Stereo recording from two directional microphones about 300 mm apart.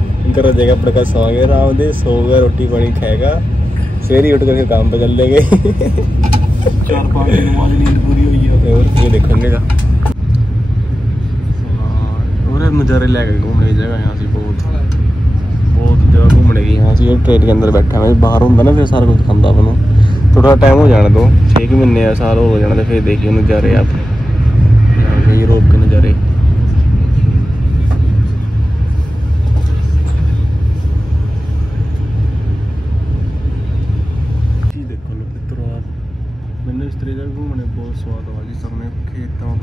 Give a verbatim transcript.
कर देगा अपने सौ गए आराम से, सो गया, रोटी पानी खाएगा, सवेरे उठ कर काम पे चले गए। चार पाँच दिन बाद नींद पूरी हुई है और ये देखने का और नज़ारे लेके घूमने की जगह यहाँ से बहुत बहुत जगह घूमने की। यहाँ से ट्रेन के अंदर बैठा मैं, बाहर होंगे ना फिर सारा कुछ खांदा अपन, थोड़ा टाइम हो जाने दो, छे के महीने या साल हो जाना, तो फिर देखिए नज़ारे आप यूरोप के नज़ारे। देखो लो मित्रों आप, मैंने इस तरह घूमने बहुत स्वाद आ जी, सामने खेत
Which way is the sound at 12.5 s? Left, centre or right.
Centre.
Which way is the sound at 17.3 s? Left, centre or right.
Centre.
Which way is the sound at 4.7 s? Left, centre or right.
Centre.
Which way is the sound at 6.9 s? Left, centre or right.
Right.